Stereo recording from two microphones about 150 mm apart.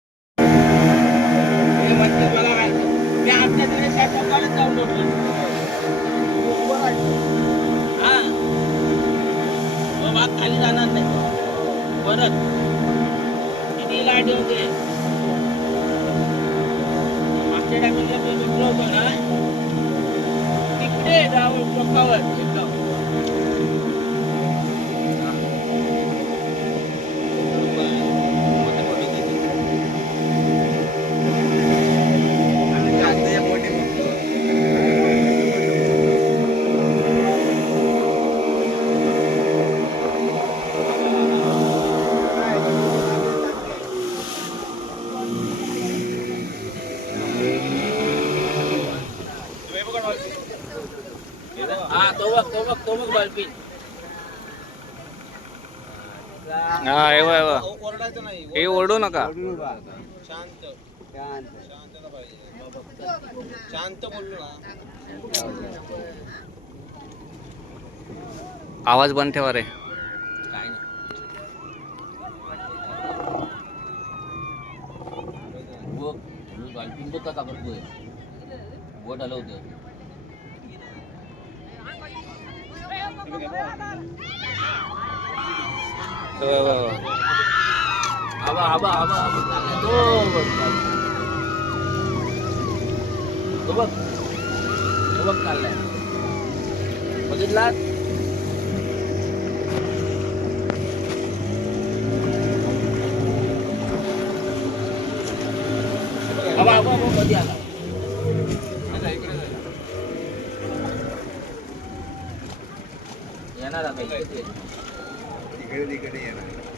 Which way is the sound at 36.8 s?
50° right (ahead or behind).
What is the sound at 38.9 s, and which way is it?
Vehicle, 50° right (ahead or behind).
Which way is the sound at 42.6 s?
25° right (ahead or behind).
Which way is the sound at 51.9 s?
30° left (ahead or behind).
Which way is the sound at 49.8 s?
50° right (ahead or behind).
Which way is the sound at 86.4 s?
55° right (ahead or behind).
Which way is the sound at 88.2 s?
Centre (ahead or behind).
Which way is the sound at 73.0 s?
50° left (ahead or behind).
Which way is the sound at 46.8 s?
90° right.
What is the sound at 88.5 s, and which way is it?
Speech, 15° right (ahead or behind).